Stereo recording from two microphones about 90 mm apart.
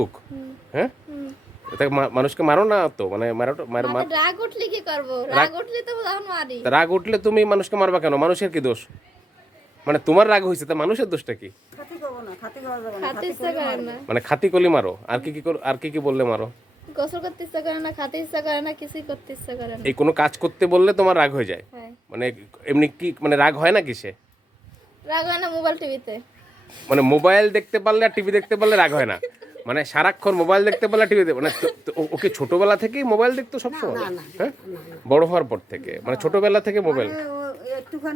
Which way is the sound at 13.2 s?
45° right (ahead or behind).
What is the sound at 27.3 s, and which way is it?
Speech, 5° right (ahead or behind).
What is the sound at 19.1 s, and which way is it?
A woman's voice, 50° right (ahead or behind).